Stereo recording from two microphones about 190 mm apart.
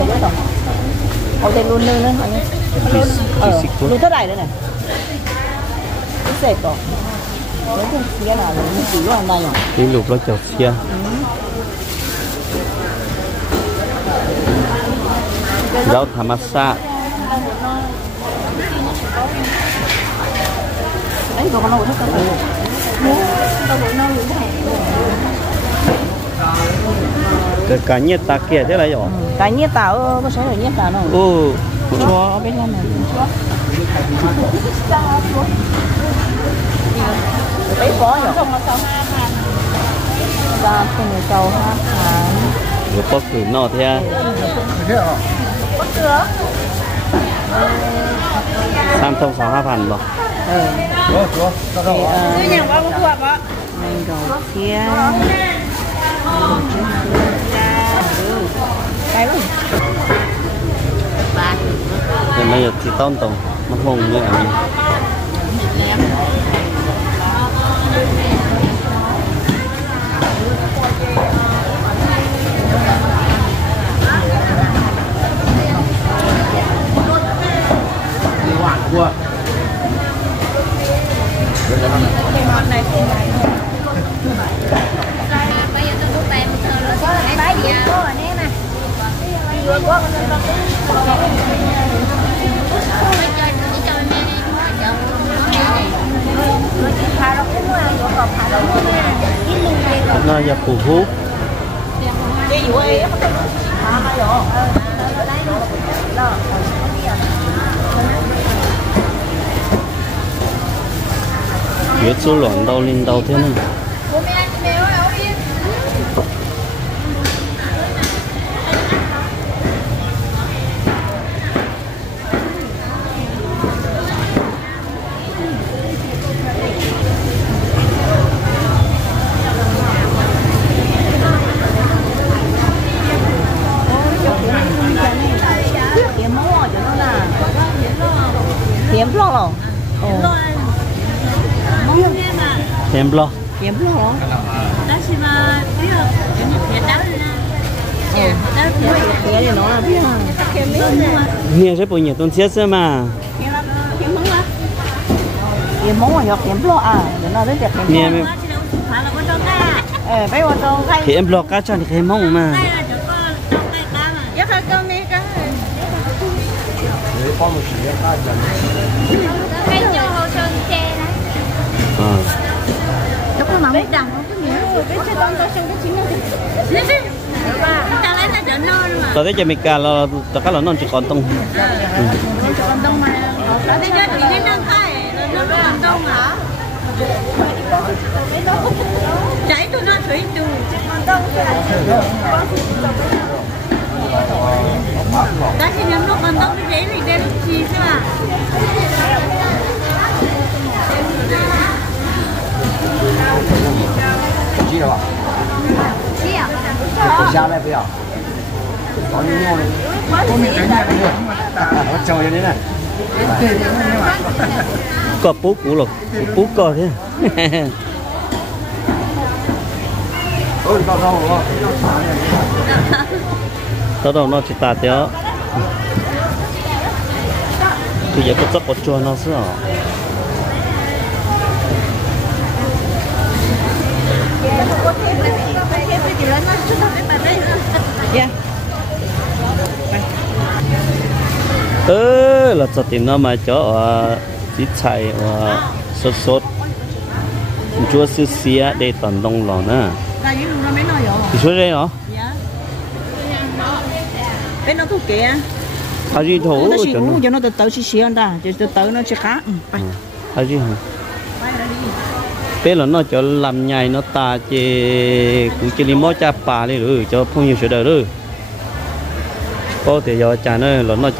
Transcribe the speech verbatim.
เอาแต่รุ่นนึงนะเอาเนี้ยเออรุ่นเท่าไหร่เลยเนี่ยพิเศษก่อนแล้วคุณเสียหน่อยมันสีว่าอะไรอ่ะที่หลุดแล้วจะเสียแล้วธรรมชาติไอ้ตัวมันเราทุกคนเลยcái cá nhiệt ta kia thế này rồi cá nhiệt ta ơ có phải nhiệt ta đâu ừ chó bên này đấy có rồi ra cái này cầu ha rồi có cử nọ thế có cửa sam thông sáu hai phần rồi ừ cái nhà bao nhiêu quả vậy mình đầu kia cái này thì tôm tùng nó hùng như vậy nó giờ phù hút biết số loạn đâu lên đâu thế này Tiêm lo tiêm lo tiêm lo đó là mà biết không Việt đá nè đá thì nó là biết nhiều sẽ bồi nhiều tôn chết chứ mà tiêm món á tiêm món mà nhọc tiêm lo à để nó đến đẹp tiêm bây giờ trong cái thì em lo cá cho thì tiêm món mà chắc là con này cái cái chỗ hồ sơn tre đấy. À. Nó có mắm đằng không có nhiều. Cái xe con có xong cái chín nó thì. Ta lấy ra chợ non mà. Tôi thấy cho mình cả là tất cả là non chỉ còn tông. Còn tông mà. Tôi thấy cho chị nên nâng tay nó nó còn tông hả? Cháy tụi nó thủy tù. Còn tông đó thì nếu nó còn tông cái thì đem chi chứ mà chi rồi chi à虾来不要搞你弄的我没人家的我找人家呢có bố cũ rồi bố co thế tao đâu nó chỉ tạt theo thì giờ có chắc có cho nó sao ơ là cho tìm nó mà cho chỉ chạy và sốt sốt chúa sư xía để toàn đông lò nè thì số đây hả bên nó thuộc kìa à gì thủ nó xỉu cho nó từ từ xí xí anh ta từ từ nó sẽ khác à gì hả bên là nó cho làm nhảy nó ta chỉ cũng chỉ đi mót cha bà đi rồi cho phong nhiều sự đời rồi có thể giờ cha nó là nó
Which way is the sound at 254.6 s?
75° left (ahead or behind).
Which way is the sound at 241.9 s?
Centre (ahead or behind).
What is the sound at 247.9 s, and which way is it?
Speech, 5° left (ahead or behind).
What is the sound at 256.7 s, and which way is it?
Speech, 70° left (ahead or behind).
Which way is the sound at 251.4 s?
5° left (ahead or behind).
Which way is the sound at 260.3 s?
10° right (ahead or behind).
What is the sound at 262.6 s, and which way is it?
Speech, 5° right (ahead or behind).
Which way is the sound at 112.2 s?
Centre (ahead or behind).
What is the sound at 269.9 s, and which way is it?
Speech, 5° right (ahead or behind).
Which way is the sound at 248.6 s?
5° left (ahead or behind).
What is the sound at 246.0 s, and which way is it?
Speech, 5° left (ahead or behind).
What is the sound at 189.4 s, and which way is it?
Speech, 65° right (ahead or behind).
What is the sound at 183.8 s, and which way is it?
Speech, 65° right (ahead or behind).